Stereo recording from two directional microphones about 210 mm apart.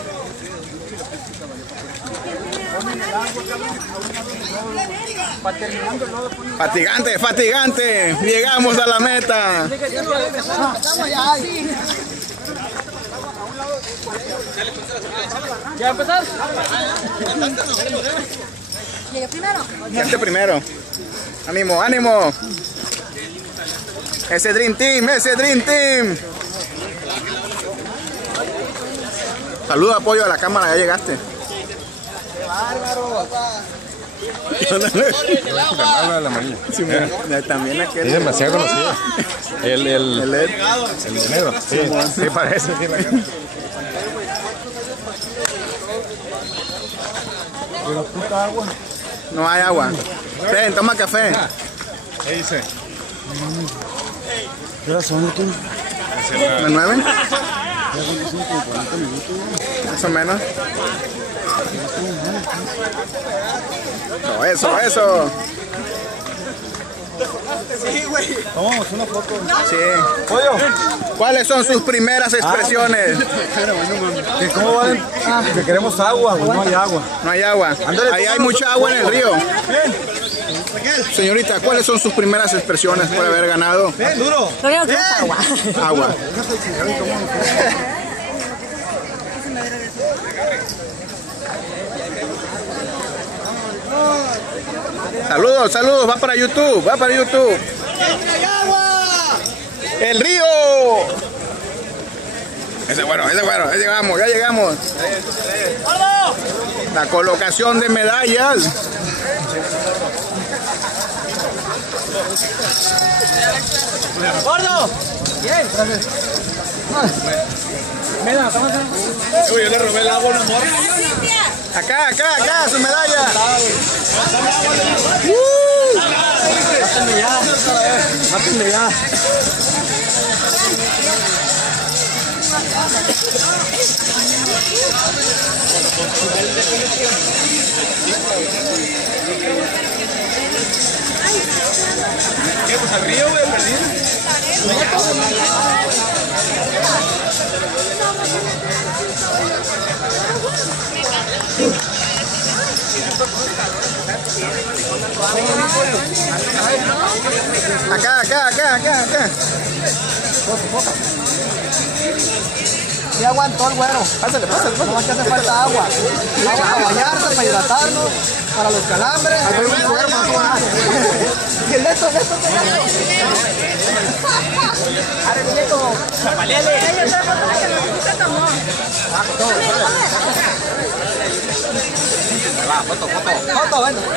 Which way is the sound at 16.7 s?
20° right (ahead or behind).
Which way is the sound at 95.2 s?
5° left (ahead or behind).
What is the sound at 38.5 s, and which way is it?
Speech, 10° left (ahead or behind).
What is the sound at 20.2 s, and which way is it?
Speech, 25° left (ahead or behind).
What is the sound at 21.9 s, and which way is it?
Speech, 25° left (ahead or behind).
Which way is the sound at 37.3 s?
20° left (ahead or behind).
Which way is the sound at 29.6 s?
30° left (ahead or behind).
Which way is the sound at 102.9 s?
25° left (ahead or behind).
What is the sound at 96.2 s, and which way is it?
Speech, 20° left (ahead or behind).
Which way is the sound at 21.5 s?
10° left (ahead or behind).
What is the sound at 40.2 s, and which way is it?
Speech, 20° left (ahead or behind).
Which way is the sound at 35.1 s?
35° right (ahead or behind).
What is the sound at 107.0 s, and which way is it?
Speech, 20° left (ahead or behind).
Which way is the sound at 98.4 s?
35° right (ahead or behind).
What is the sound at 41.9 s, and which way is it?
Speech, 15° left (ahead or behind).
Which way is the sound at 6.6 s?
25° left (ahead or behind).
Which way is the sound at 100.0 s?
25° left (ahead or behind).